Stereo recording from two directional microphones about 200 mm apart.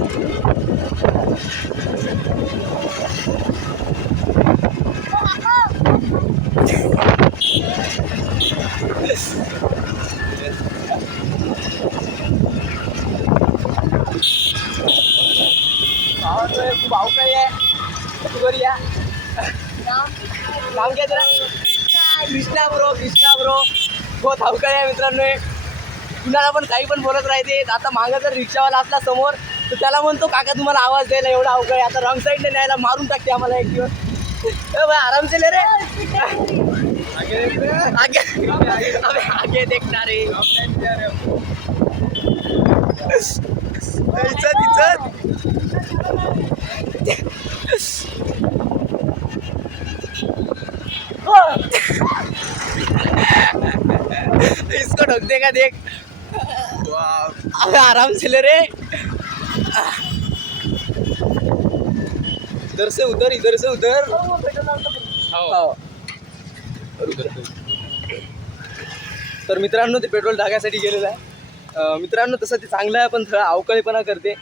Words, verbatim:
खूप अवकाळी आहे. बरी या नाम काय जरा कृष्णा ब्रो कृष्णा ब्रो बहुत अवकाळी आहे मित्रांनो. कुणाला पण काही पण बोलत राहते. आता मागं जर रिक्षावाला असला समोर तर त्याला म्हणतो काका तुम्हाला आवाज द्यायला एवढा अवकाळी. आता रॉंग साईडने न्यायला मारून टाकते आम्हाला एक दिवस. भाई आराम से ले रे आगे अबे आगे देखना रे. इज्जत इज्जत इसको ढक देगा देख. अबे आराम से ले रे. इधर से उधर इधर से उधर. हो तर मित्रांनो ते पेट्रोल टाकायसाठी गेलेलं आहे. मित्रांनो तसं ते चांगलं आहे पण थोडा अवकाळीपणा करते.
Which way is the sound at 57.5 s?
35° right (ahead or behind).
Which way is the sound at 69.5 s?
Centre (ahead or behind).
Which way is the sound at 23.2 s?
10° right (ahead or behind).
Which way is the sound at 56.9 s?
55° right (ahead or behind).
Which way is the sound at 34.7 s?
10° right (ahead or behind).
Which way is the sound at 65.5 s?
30° right (ahead or behind).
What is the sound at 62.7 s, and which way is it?
Speech, 35° right (ahead or behind).